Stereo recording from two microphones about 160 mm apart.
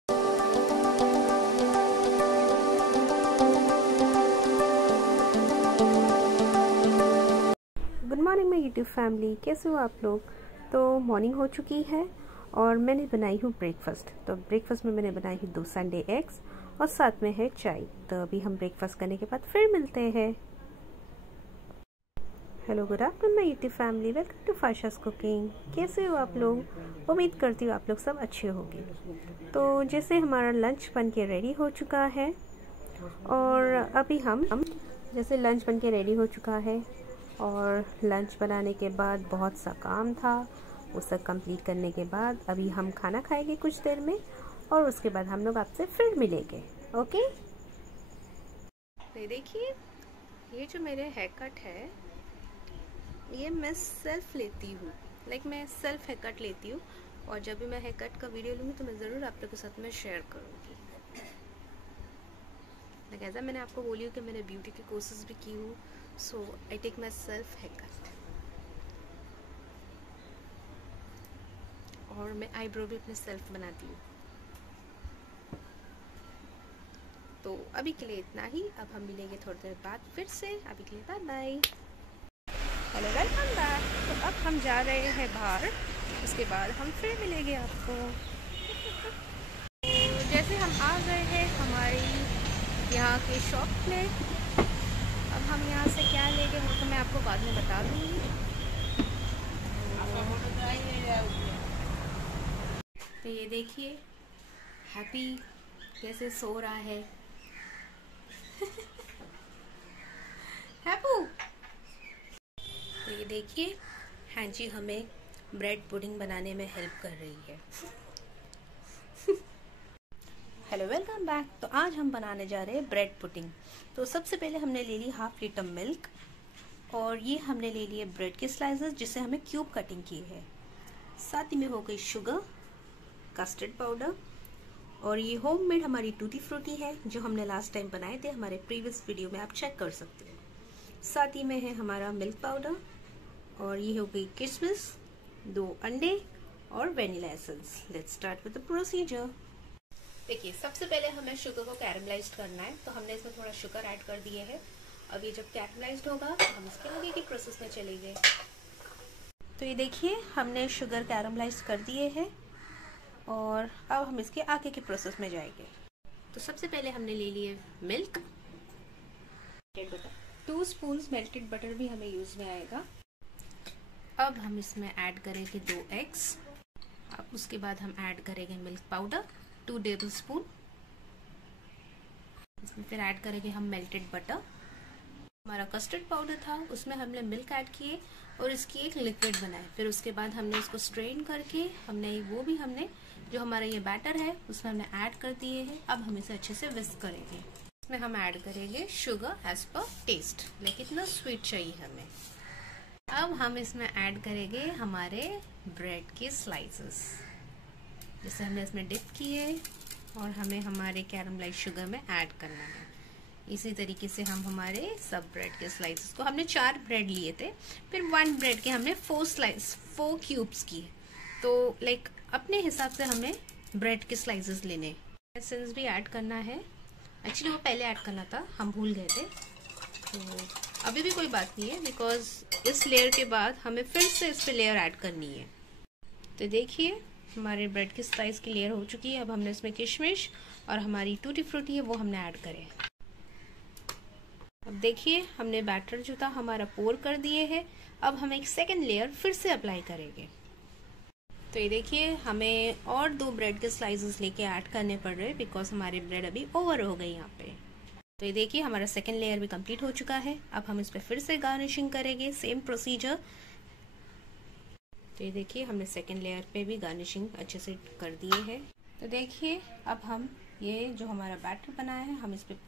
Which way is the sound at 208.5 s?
15° right (ahead or behind).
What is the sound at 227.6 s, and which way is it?
A woman's voice, 10° right (ahead or behind).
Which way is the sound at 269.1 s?
10° right (ahead or behind).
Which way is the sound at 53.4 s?
10° right (ahead or behind).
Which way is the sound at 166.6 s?
10° right (ahead or behind).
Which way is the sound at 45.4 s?
20° right (ahead or behind).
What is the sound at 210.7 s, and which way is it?
A woman's voice, 10° right (ahead or behind).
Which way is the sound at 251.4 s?
5° right (ahead or behind).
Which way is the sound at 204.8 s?
15° right (ahead or behind).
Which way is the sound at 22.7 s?
15° right (ahead or behind).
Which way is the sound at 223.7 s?
10° right (ahead or behind).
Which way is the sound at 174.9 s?
10° right (ahead or behind).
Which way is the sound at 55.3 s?
5° right (ahead or behind).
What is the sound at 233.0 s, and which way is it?
Speech, 5° right (ahead or behind).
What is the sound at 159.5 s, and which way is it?
A woman's voice, 5° left (ahead or behind).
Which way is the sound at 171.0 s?
25° right (ahead or behind).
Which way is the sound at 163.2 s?
10° right (ahead or behind).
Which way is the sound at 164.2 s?
10° left (ahead or behind).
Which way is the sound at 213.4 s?
10° right (ahead or behind).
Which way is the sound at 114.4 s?
Centre (ahead or behind).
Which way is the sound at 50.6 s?
5° right (ahead or behind).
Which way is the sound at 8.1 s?
15° right (ahead or behind).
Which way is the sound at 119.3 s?
Centre (ahead or behind).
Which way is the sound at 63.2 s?
5° right (ahead or behind).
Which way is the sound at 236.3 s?
5° right (ahead or behind).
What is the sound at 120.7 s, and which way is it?
A woman's voice, centre (ahead or behind).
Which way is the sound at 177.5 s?
10° right (ahead or behind).